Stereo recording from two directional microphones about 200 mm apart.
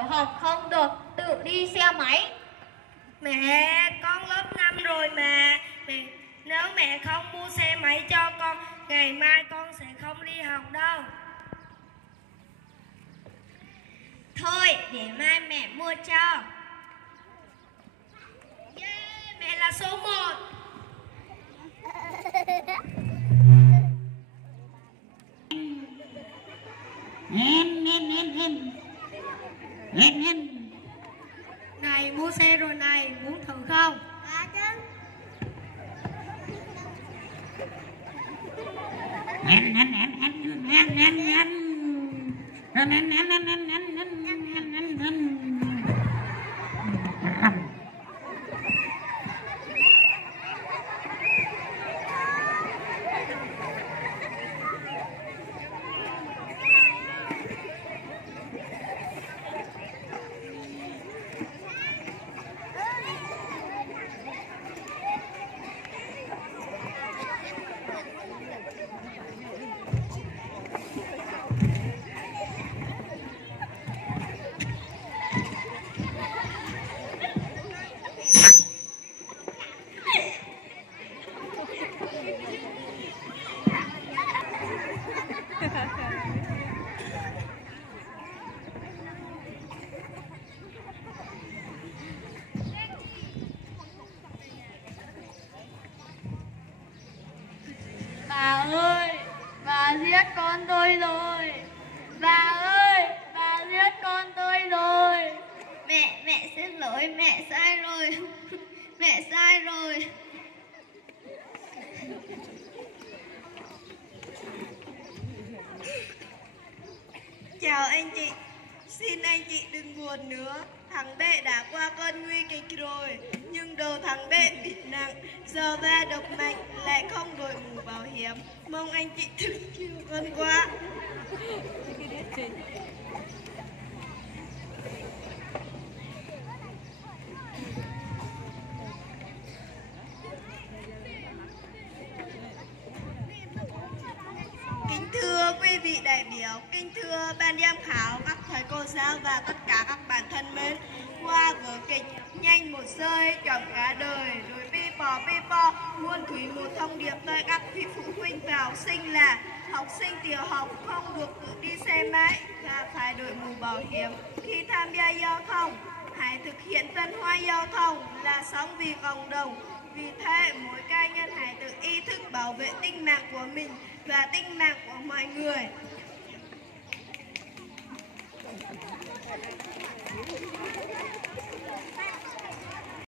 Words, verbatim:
Học không được tự đi xe máy. Mẹ, con lớp năm rồi mà. Mẹ, nếu mẹ không mua xe máy cho con, ngày mai con sẽ không đi học đâu. Thôi, để mai mẹ mua cho. Yeah, mẹ là số một. Em, em, em, em. Em, em. Này, mua xe rồi này, muốn thử không? À chứ. Em, em, em, em, em, em, em. Em, em, em, em, em, em, em, em, em. Bà ơi, bà giết con tôi rồi. Bà ơi, bà giết con tôi rồi. Mẹ, mẹ xin lỗi, mẹ sai rồi. Mẹ sai rồi. Chào anh chị. Xin anh chị đừng buồn nữa. Thằng B đã qua cơn nguy kịch rồi. Nhưng đầu thằng B bị nặng, giờ va độc mạch, lại không đội mũ bảo hiểm. Mong anh chị thương yêu con quá. Kính thưa quý vị đại biểu, kính thưa ban giám khảo, các thầy cô giáo và tất cả các bạn thân mến. Qua vở kịch Nhanh một giây chọn cả đời rồi pi bò pi bò muôn thủy một thông điệp tới các vị phụ huynh và học sinh là học sinh tiểu học không được tự đi xe máy và phải đội mũ bảo hiểm khi tham gia giao thông. Hãy thực hiện văn hóa giao thông là sống vì cộng đồng. Vì thế mỗi cá nhân hãy tự ý thức bảo vệ tính mạng của mình và tính mạng của mọi người.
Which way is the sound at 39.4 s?
20° right (ahead or behind).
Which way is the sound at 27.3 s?
20° right (ahead or behind).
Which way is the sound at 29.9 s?
20° right (ahead or behind).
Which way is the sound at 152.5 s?
15° right (ahead or behind).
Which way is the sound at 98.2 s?
10° right (ahead or behind).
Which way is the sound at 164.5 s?
10° right (ahead or behind).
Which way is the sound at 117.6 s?
15° right (ahead or behind).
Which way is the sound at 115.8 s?
15° right (ahead or behind).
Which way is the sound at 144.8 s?
20° right (ahead or behind).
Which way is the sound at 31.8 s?
15° right (ahead or behind).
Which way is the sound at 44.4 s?
15° right (ahead or behind).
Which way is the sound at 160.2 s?
15° right (ahead or behind).